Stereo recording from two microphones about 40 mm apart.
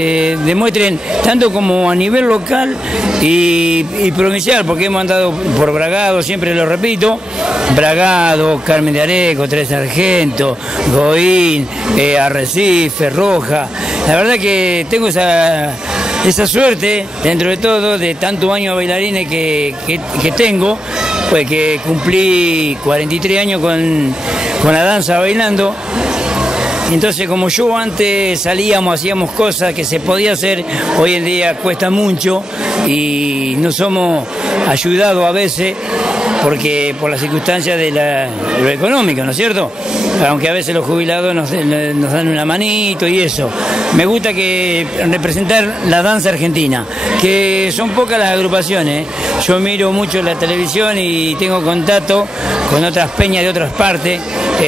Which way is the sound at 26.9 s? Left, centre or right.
Centre.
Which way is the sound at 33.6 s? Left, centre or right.
Centre.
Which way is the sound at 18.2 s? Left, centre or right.
Right.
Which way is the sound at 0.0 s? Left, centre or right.
Right.